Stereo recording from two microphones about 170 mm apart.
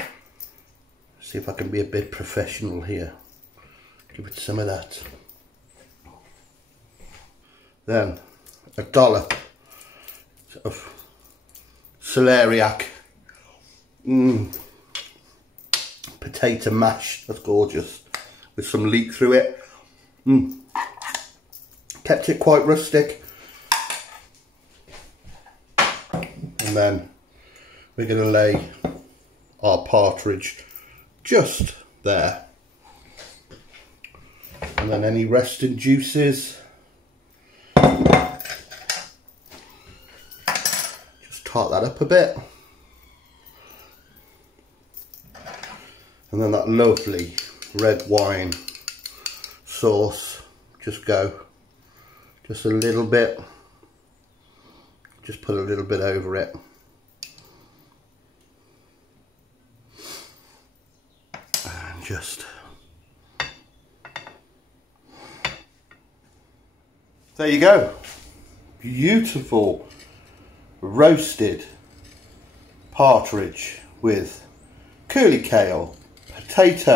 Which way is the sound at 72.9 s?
15° right (ahead or behind).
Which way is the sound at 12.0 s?
10° right (ahead or behind).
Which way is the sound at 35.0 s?
50° right (ahead or behind).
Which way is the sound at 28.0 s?
55° right (ahead or behind).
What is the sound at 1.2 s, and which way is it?
Speech, 20° right (ahead or behind).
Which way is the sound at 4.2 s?
25° right (ahead or behind).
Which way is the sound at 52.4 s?
20° right (ahead or behind).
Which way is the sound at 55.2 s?
20° right (ahead or behind).